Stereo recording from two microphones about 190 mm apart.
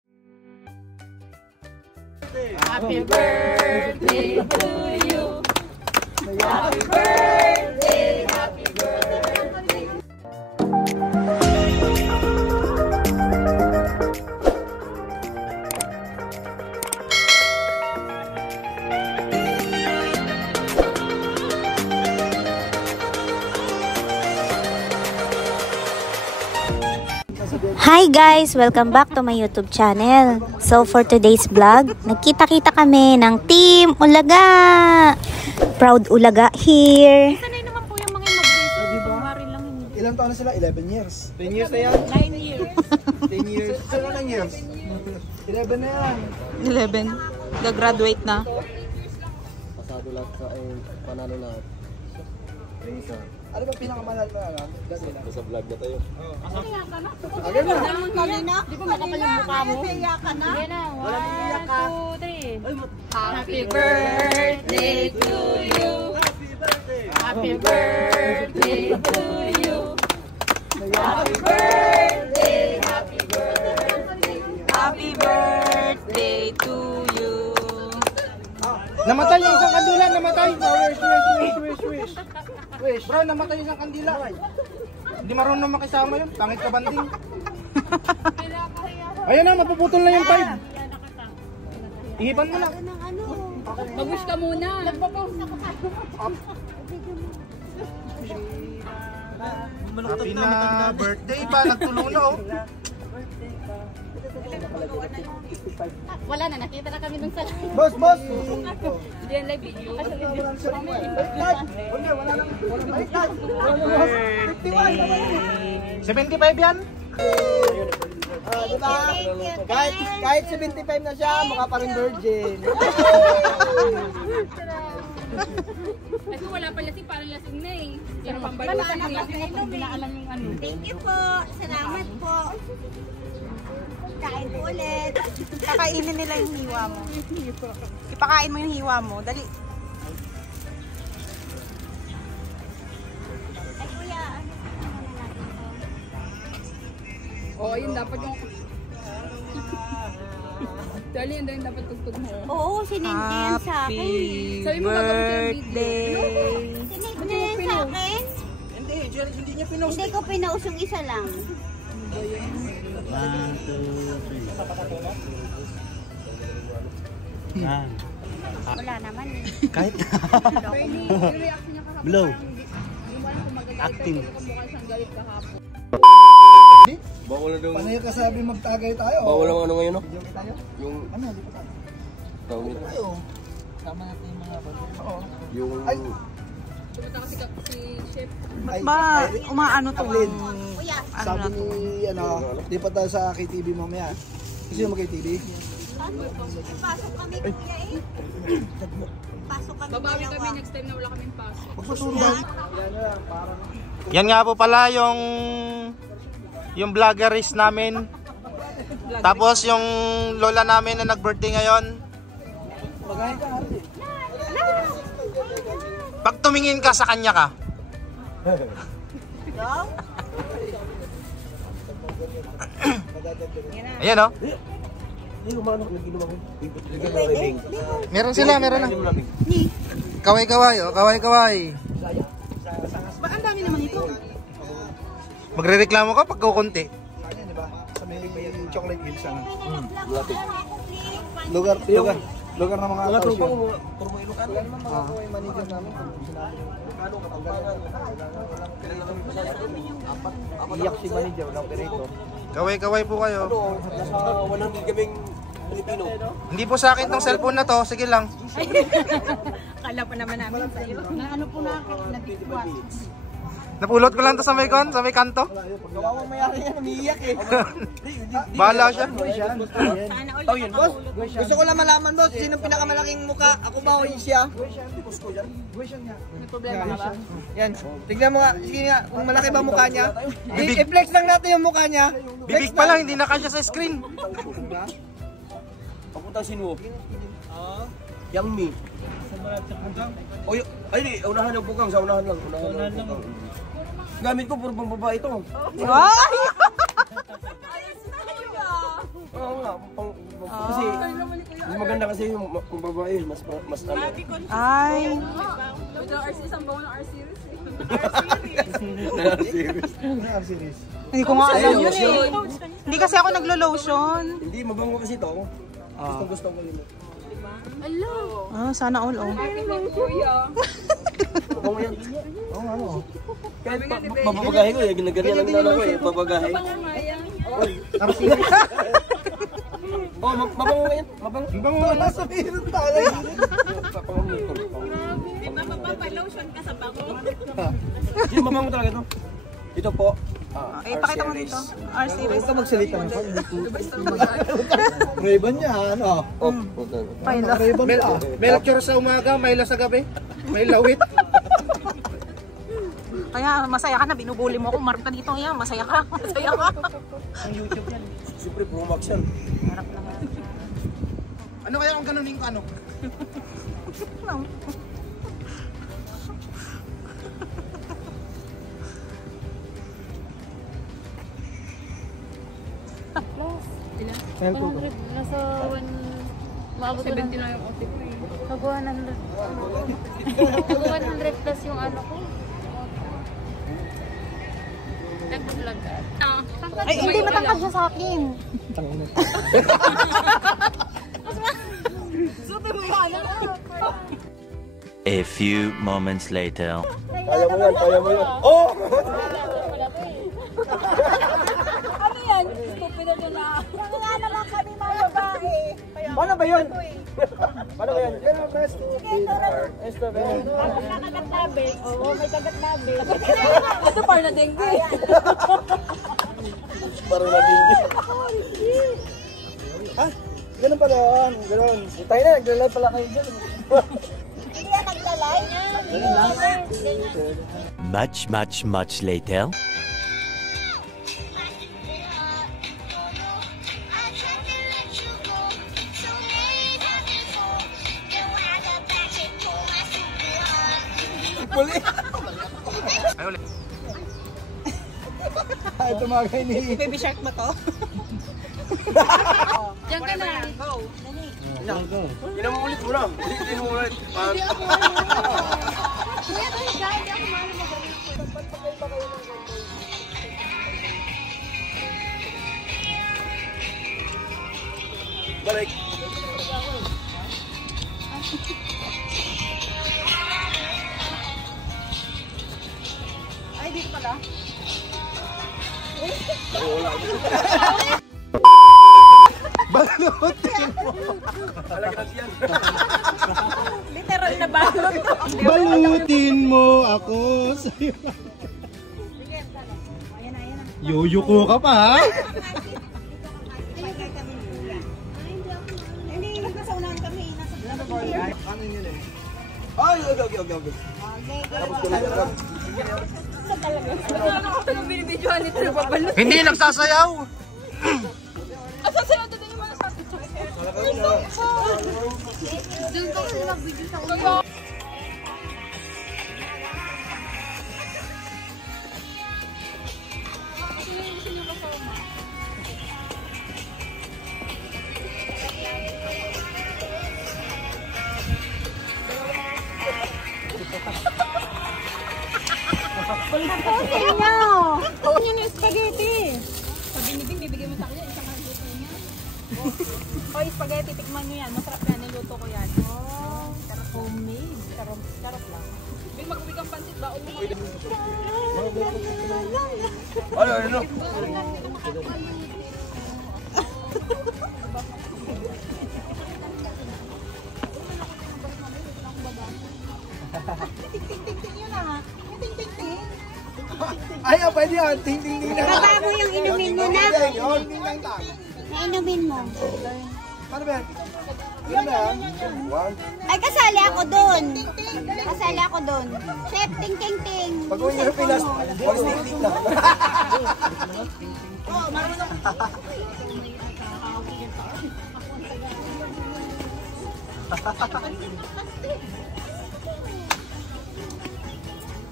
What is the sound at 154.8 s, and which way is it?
Speech, 15° right (ahead or behind).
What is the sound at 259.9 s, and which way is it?
Speech, centre (ahead or behind).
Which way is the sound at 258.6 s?
30° right (ahead or behind).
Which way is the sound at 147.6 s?
20° left (ahead or behind).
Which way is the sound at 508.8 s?
25° left (ahead or behind).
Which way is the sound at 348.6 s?
60° right (ahead or behind).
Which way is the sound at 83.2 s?
50° right (ahead or behind).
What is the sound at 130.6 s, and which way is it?
Speech, 60° right (ahead or behind).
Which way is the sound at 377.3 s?
65° right (ahead or behind).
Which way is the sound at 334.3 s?
45° right (ahead or behind).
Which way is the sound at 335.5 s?
60° right (ahead or behind).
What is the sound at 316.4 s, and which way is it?
Speech, 40° left (ahead or behind).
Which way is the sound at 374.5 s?
35° right (ahead or behind).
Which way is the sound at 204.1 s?
5° right (ahead or behind).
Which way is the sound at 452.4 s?
Centre (ahead or behind).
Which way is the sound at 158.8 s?
45° right (ahead or behind).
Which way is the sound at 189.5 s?
10° right (ahead or behind).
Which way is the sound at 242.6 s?
15° left (ahead or behind).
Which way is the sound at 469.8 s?
15° right (ahead or behind).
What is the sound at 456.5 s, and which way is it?
Children playing, 35° right (ahead or behind).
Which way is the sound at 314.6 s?
35° left (ahead or behind).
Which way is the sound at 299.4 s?
Centre (ahead or behind).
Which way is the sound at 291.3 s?
50° right (ahead or behind).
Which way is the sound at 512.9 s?
25° right (ahead or behind).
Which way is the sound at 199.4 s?
40° right (ahead or behind).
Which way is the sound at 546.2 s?
Centre (ahead or behind).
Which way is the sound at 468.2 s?
30° right (ahead or behind).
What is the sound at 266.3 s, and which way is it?
Speech, 35° right (ahead or behind).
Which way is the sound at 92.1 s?
60° right (ahead or behind).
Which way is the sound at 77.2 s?
30° right (ahead or behind).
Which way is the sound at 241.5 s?
15° right (ahead or behind).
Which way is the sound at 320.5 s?
20° right (ahead or behind).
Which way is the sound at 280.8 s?
60° right (ahead or behind).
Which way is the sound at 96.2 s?
Centre (ahead or behind).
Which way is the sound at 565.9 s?
55° right (ahead or behind).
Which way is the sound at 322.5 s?
Centre (ahead or behind).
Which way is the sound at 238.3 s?
60° right (ahead or behind).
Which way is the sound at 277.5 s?
60° right (ahead or behind).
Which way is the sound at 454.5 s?
Centre (ahead or behind).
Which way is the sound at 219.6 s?
5° right (ahead or behind).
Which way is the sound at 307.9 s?
Centre (ahead or behind).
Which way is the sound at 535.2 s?
25° left (ahead or behind).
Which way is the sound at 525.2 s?
45° right (ahead or behind).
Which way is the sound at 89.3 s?
50° right (ahead or behind).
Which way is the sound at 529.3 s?
5° right (ahead or behind).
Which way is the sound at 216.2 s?
Centre (ahead or behind).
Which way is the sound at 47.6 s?
20° right (ahead or behind).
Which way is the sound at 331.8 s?
Centre (ahead or behind).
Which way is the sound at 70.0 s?
Centre (ahead or behind).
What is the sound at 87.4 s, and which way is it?
Music, 10° right (ahead or behind).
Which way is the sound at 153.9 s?
30° right (ahead or behind).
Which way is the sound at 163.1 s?
35° left (ahead or behind).